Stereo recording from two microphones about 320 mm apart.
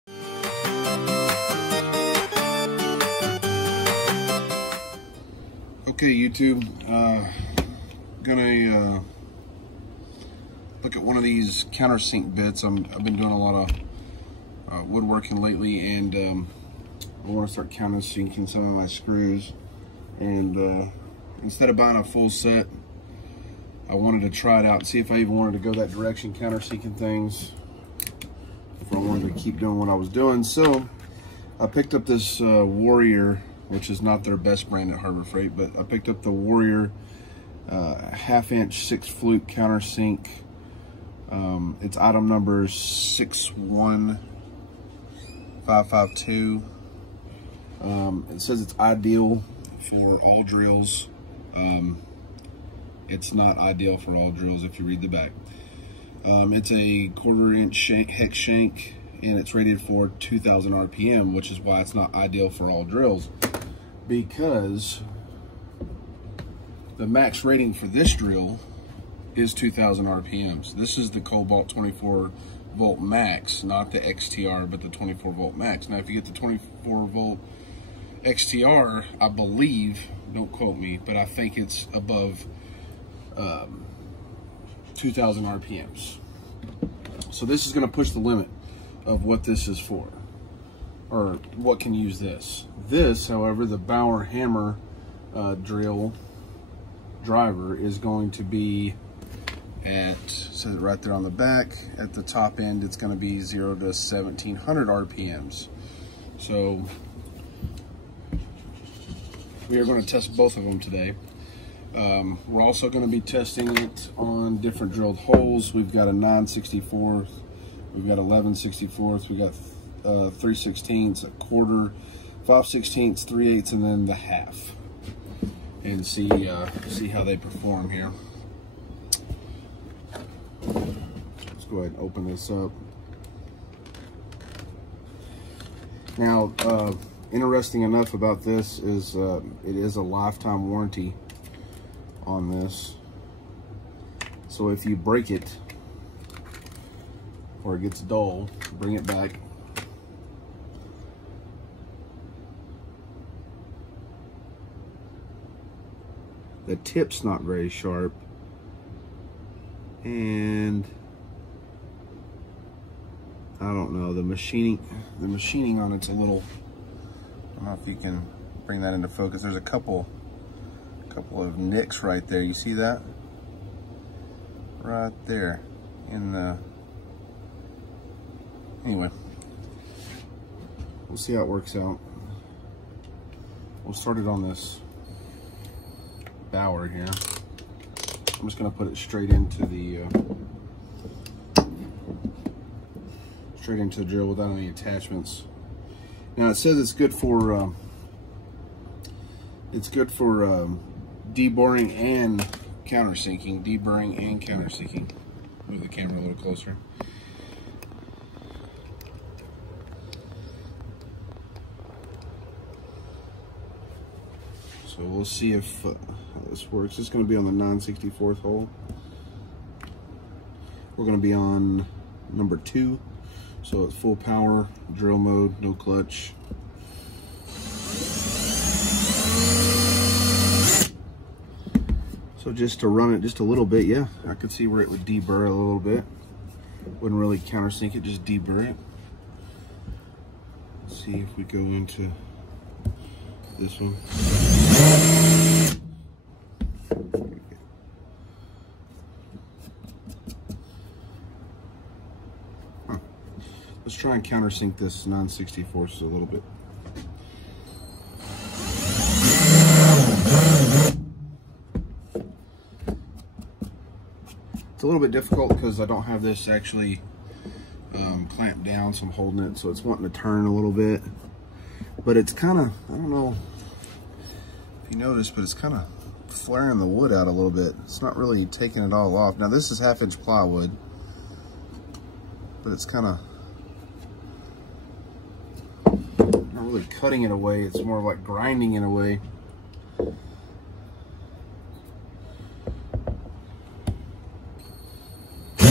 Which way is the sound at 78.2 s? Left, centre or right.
Left.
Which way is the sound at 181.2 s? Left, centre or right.
Centre.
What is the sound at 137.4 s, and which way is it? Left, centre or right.
Speech, centre.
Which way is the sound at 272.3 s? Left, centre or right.
Centre.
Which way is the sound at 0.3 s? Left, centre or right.
Centre.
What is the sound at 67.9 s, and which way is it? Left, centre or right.
Speech, left.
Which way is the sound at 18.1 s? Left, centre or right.
Left.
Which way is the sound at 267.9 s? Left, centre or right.
Left.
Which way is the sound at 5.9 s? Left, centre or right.
Left.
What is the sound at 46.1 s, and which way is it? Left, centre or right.
Speech, centre.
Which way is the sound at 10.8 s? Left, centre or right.
Left.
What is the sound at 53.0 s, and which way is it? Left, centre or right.
Speech, left.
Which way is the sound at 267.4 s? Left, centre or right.
Centre.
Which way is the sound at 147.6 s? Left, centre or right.
Centre.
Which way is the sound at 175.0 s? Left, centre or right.
Centre.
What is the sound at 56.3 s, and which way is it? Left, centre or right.
Speech, left.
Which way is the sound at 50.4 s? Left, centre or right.
Left.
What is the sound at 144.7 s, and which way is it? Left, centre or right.
Speech, centre.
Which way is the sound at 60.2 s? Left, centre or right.
Left.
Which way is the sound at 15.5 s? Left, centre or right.
Left.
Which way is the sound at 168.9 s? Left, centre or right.
Centre.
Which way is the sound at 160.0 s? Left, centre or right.
Centre.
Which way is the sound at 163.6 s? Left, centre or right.
Centre.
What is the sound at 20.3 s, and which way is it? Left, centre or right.
Speech, left.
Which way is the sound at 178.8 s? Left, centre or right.
Centre.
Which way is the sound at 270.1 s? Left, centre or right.
Centre.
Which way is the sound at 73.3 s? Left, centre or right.
Centre.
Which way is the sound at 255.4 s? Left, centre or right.
Centre.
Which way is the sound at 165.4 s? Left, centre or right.
Centre.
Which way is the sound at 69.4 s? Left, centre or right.
Left.